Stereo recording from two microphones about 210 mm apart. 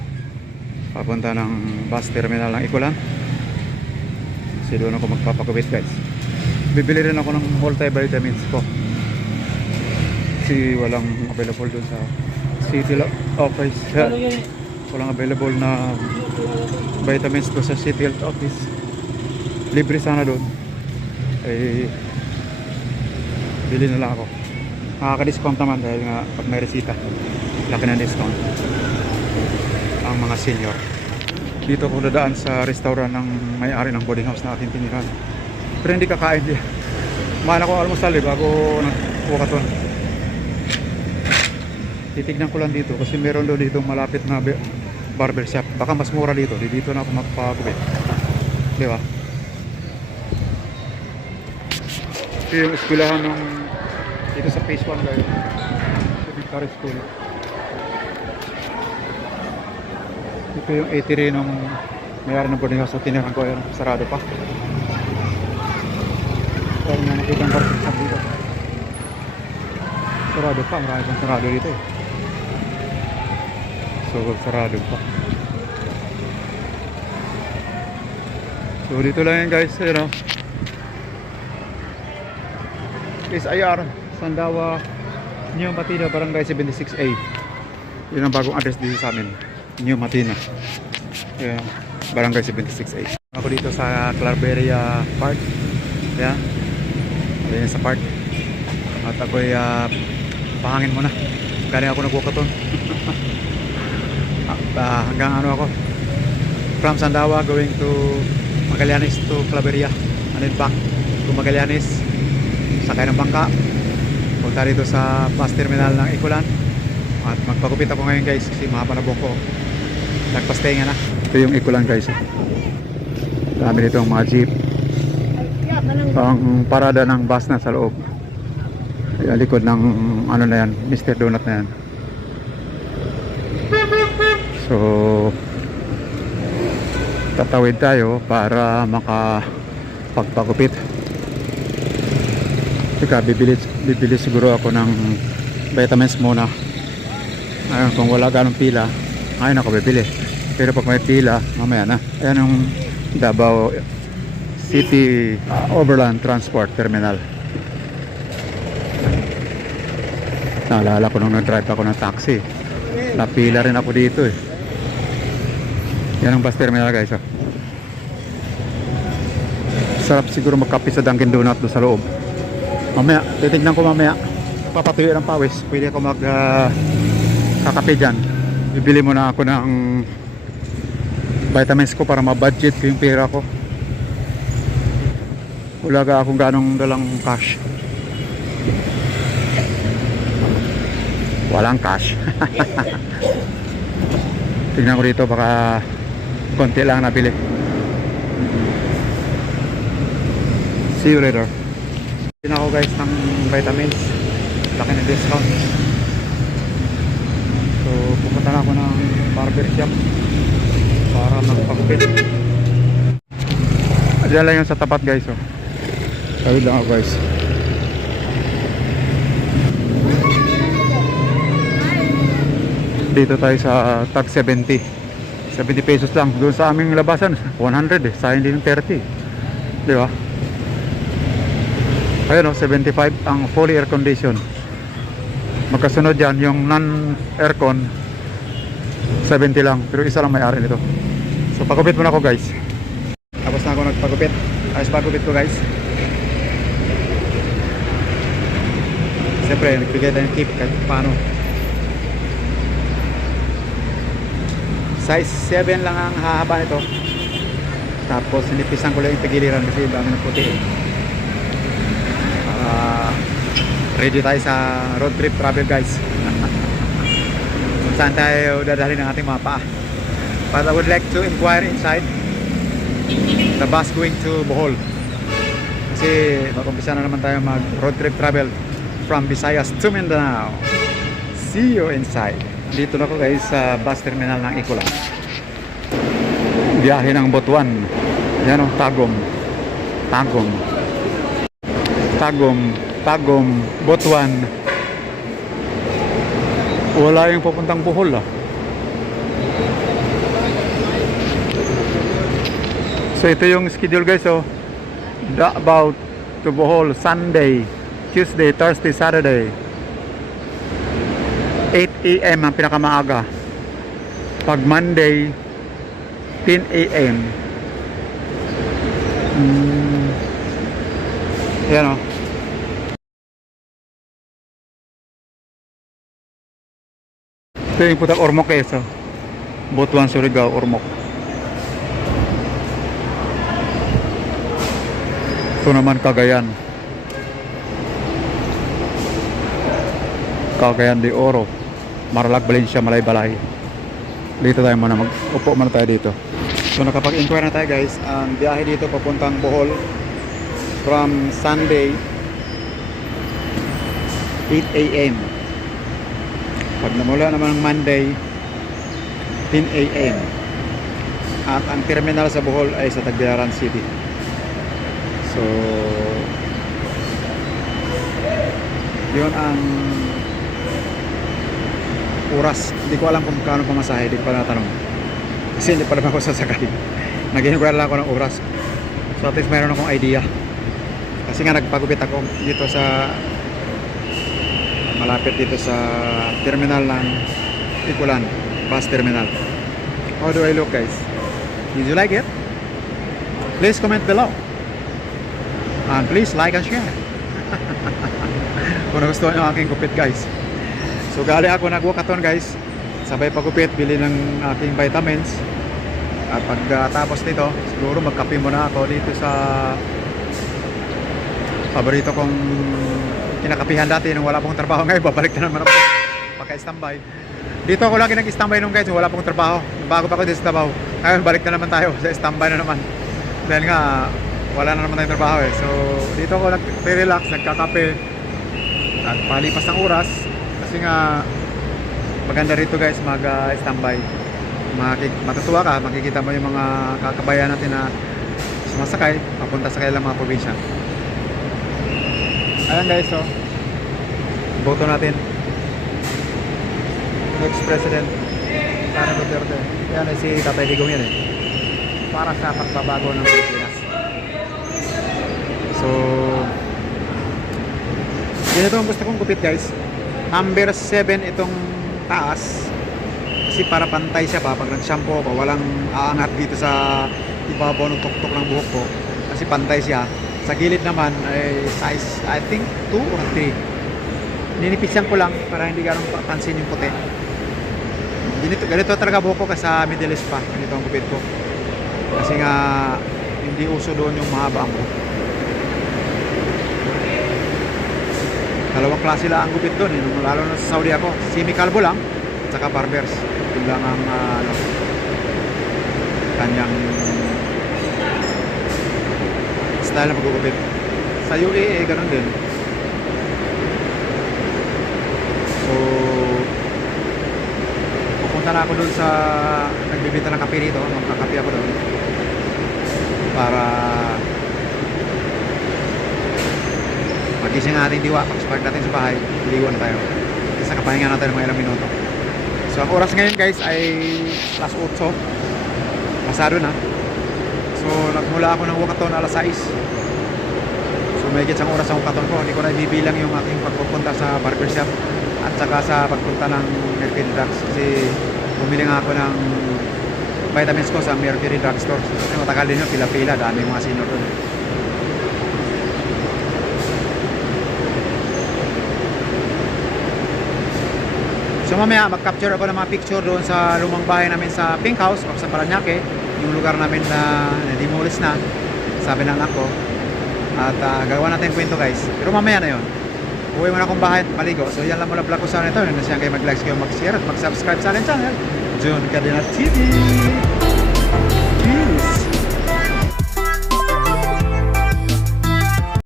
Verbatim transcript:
papunta ng bus terminal ng Ikulan. Kasi doon ako magpapakabit guys. Bibili rin ako ng multivitamins ko kasi walang available doon sa city office. Walang available na vitamins doon sa city health office. Libre sana doon. Eh bili na lang ako. Nakaka-discount naman dahil nga pag may resita laki na discount ang mga senior. Dito ako dadaan sa restaurant ng may-ari ng boarding house na ating tiniran. Pero hindi kakain diya. Mana ko almusal eh bago nagpukaton. Titignan ko lang dito kasi meron doon dito malapit na barber shop. Baka mas mura dito. Dito na ako magpapagupit. Di ba? Ito yung eskwelahan ng dito sa phase one guys. Sa Victory School. Ito yung eatery ng may-ari ng boarding house na tiniran ko. Ayan, sarado pa. Kaya nga nakita ang barber shop dito. Sarado pa. Marami pang sarado dito eh. So sarado pa. So dito lang yan guys, you know. S I R Sandawa New Matina, Barangay seventy-six A. Yun ang bagong address dito sa amin, New Matina. Ayan, Barangay seventy-six A. Ako dito sa Claveria Park. Ayan, ayan sa park. At ako'y uh, pahangin muna. Galing ako nagwakaton. Uh, hanggang ano ako from Sandawa going to Magallanes to Claveria and then back to Magallanes, sakay ng bangka punta dito sa bus terminal ng Ikulan at magpagupit ako ngayon guys kasi mahapanabok ko, nagpastenga na. Ito yung Ikulan guys, dami dito ang mga jeep, ang parada ng bus na sa loob, yung likod ng ano na yan, Mister Donut na yan. So tatawid tayo para makapagpagupit. Teka, bibili, bibili siguro ako ng vitamins muna. Ayun, kung wala ganong pila ayun ako bibili, pero pag may pila mamaya na. Ayan yung Davao City uh, Overland Transport Terminal. Naalala ko nung nag-drive ako ng taxi, napila rin ako dito eh. Yan ang bus terminal guys, oh. Sarap siguro magkape sa Dunkin Donut doon sa loob. Mamaya, titignan ko mamaya. Papatuyo ng pawis. Pwede ako mag uh, kakape dyan. Bibili muna ako ng vitamins ko para ma-budget ko yung pera ko. Wala ka akong ganong dalang cash. Walang cash. Tingnan ko dito, baka konti lang nabili. See you later. Tingnan ko guys ng vitamins. Laki na discount. So pupunta na ako ng barber shop para magpagupit. Diyan lang yung sa tapat guys. Oh. Tawid lang ako guys. Dito tayo sa tag seventy. seventy pesos lang. Doon sa aming labasan one hundred eh. Sa hindi ng thirty. Di ba? Ayun oh, seventy-five ang fully air condition. Magkasunod yan yung non aircon seventy lang. Pero isa lang may-ari nito. So pagupit muna ako guys. Tapos na ako nagpagupit. Ayos pagupit ko guys. Siyempre nagbigay tayo ng tip kahit paano. Size seven lang ang hahaba nito. Tapos sinipisan ko lang yung pagiliran kasi dami ng puti eh. Para ready tayo sa road trip travel guys. Kung saan tayo dadalhin ng ating mga paa. But I would like to inquire inside the bus going to Bohol. Kasi mag-umpisa na naman tayo mag road trip travel from Visayas to Mindanao. See you inside. Dito na ko guys sa bus terminal ng Ikola. Biyahe ng Butuan. Yan o, Tagum. Tagum. Tagum. Tagum. Butuan. Wala yung papuntang Bohol ah. So ito yung schedule guys oh. about the whole Sunday, Tuesday, Thursday, Saturday. eight A M ang pinakamaaga. Pag Monday, ten A M Hmm. Yan o. Ito yung Putak Ormoc eh. So, Butuan, Surigao, Ormoc. Ito naman Cagayan. Cagayan de Oro, Maralac, Valencia, Malaybalay. Dito tayo muna, mag-upo muna tayo dito. So nakapag-inquire na tayo guys. Ang biyahe dito papuntang Bohol from Sunday eight A M Pag namula naman ng Monday ten A M At ang terminal sa Bohol ay sa Tagbilaran City. So yun ang oras. Hindi ko alam kung kano pamasahe, hindi ko pa natanong kasi hindi pa naman ako sasakay. Nag-inquire lang ako ng oras, so at least mayroon akong idea kasi nga nagpagupit ako dito sa malapit dito sa terminal ng Tikulan bus terminal. How do I look guys? Did you like it? Please comment below and please like and share kung nagustuhan nyo ang aking gupit guys. So gali ako nag-walkathon guys, sabay pagupit, bili ng aking vitamins. At pagkatapos uh, nito, siguro magkape muna ako dito sa paborito kong kinakapihan dati nung wala pong trabaho. Ngayon babalik na naman ako pagka-standby. Dito ako lagi nag-standby nung guys, wala pong trabaho. Bago pa ako dito sa trabaho. Ngayon balik na naman tayo sa standby na naman. Dahil nga wala na naman tayong trabaho eh. So dito ako nag-relax, nagkakape at palipas ng oras. Kasi nga maganda rito guys mag-standby. uh, Matutuwa ka, makikita mo yung mga kakabayan natin na sumasakay papunta sa kailang mga probinsya. Ayan guys, so boto natin ex-president Sara Duterte. Yan ay si Tatay Digong yan eh, para sa pagbabago ng Pilipinas. So ganito ang gusto kong gupit guys. Number seven itong taas kasi para pantay siya pa pag nag-shampoo ko, walang aangat dito sa ibabaw ng tuktok ng buhok ko kasi pantay siya. Sa gilid naman ay size I think two or three. Ninipisan ko lang para hindi ganong pansin yung puti. Ganito, ganito talaga buhok ko kasi sa Middle East pa. Ganito ang gupit ko kasi nga hindi uso doon yung mahaba ang buhok. Dalawang klase lang ang gupit doon eh. Lalo na sa Saudi ako, semi-calvo lang at saka barbers. Yun lang ang uh, ano, kanyang style na pagkukupit. Sa U A E, ganun din. So pupunta na ako doon sa nagbibinta ng kape dito. Magkakape ako doon para magising natin diwa. Pag natin sa bahay, liwan tayo kasi nakapahinga natin ng mga ilang minuto. So ang oras ngayon guys ay alas otso pasado na. So nagmula ako ng walkathon alas sais. So may gits ang oras ang walkathon ko. Hindi ko na ibibilang yung aking pagpupunta sa barbershop at saka sa pagpunta ng Mercury Drugs kasi bumili nga ako ng vitamins ko sa Mercury Drug Store. Kasi matagal din yung pila-pila, dami mga senior doon. So mamaya mag-capture ako ng mga picture doon sa lumang bahay namin sa Pink House o sa Paranaque, yung lugar namin na na-demolish na, sabi ng anak ko. At uh, gagawa natin kwento guys. Pero mamaya na yun. Uwi muna akong bahay at maligo. So yan lang muna vlog ko sa nito. Nandun siya kayo mag-like, kayo mag-share at mag-subscribe sa akin channel, John Cadena T V.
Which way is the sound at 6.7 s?
10° left (ahead or behind).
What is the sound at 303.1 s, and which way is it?
Speech, 5° left (ahead or behind).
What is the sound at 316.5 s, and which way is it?
Speech, 10° left (ahead or behind).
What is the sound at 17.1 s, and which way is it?
Speech, centre (ahead or behind).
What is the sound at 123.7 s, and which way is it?
A man's voice, 5° right (ahead or behind).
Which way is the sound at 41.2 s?
55° left (ahead or behind).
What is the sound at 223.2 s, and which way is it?
A man's voice, 5° right (ahead or behind).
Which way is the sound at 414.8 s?
Centre (ahead or behind).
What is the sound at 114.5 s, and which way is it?
Speech, centre (ahead or behind).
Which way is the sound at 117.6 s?
5° left (ahead or behind).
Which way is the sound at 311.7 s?
10° left (ahead or behind).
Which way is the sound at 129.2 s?
15° right (ahead or behind).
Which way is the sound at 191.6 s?
5° right (ahead or behind).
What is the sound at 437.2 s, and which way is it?
Speech, 5° left (ahead or behind).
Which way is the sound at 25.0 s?
5° left (ahead or behind).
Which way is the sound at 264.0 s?
Centre (ahead or behind).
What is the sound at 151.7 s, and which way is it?
Speech, 30° right (ahead or behind).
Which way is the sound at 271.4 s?
5° left (ahead or behind).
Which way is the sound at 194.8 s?
5° right (ahead or behind).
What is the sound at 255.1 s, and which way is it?
Speech, centre (ahead or behind).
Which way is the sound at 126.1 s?
15° right (ahead or behind).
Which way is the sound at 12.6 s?
10° left (ahead or behind).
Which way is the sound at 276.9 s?
Centre (ahead or behind).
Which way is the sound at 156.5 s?
5° right (ahead or behind).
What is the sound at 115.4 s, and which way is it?
Speech, centre (ahead or behind).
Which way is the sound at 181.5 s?
15° right (ahead or behind).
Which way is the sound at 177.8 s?
15° right (ahead or behind).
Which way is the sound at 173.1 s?
20° right (ahead or behind).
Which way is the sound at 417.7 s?
5° right (ahead or behind).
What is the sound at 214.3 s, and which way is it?
Speech, 5° right (ahead or behind).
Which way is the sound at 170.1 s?
25° right (ahead or behind).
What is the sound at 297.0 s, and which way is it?
Speech, 20° right (ahead or behind).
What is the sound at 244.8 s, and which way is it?
Speech, 5° right (ahead or behind).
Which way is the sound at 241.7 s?
5° right (ahead or behind).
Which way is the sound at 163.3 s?
15° right (ahead or behind).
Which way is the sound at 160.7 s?
20° right (ahead or behind).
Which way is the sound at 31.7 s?
5° left (ahead or behind).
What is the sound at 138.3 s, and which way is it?
Speech, 10° right (ahead or behind).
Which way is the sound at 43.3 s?
10° left (ahead or behind).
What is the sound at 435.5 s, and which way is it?
Speech, 5° left (ahead or behind).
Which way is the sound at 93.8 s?
5° right (ahead or behind).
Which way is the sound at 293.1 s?
Centre (ahead or behind).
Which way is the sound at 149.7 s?
15° right (ahead or behind).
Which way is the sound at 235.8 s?
10° right (ahead or behind).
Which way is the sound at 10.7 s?
5° left (ahead or behind).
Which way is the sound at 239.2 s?
10° right (ahead or behind).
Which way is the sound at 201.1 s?
10° right (ahead or behind).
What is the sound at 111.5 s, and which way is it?
Speech, centre (ahead or behind).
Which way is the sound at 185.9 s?
10° right (ahead or behind).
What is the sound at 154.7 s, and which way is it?
Speech, 10° right (ahead or behind).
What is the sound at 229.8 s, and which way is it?
A man's voice, 5° right (ahead or behind).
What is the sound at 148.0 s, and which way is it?
Speech, 25° right (ahead or behind).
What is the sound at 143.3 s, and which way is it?
Speech, 20° right (ahead or behind).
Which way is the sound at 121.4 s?
15° right (ahead or behind).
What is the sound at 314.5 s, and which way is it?
Speech, 5° left (ahead or behind).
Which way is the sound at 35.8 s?
10° left (ahead or behind).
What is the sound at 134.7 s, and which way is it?
Mantra, 5° right (ahead or behind).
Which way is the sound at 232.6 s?
10° right (ahead or behind).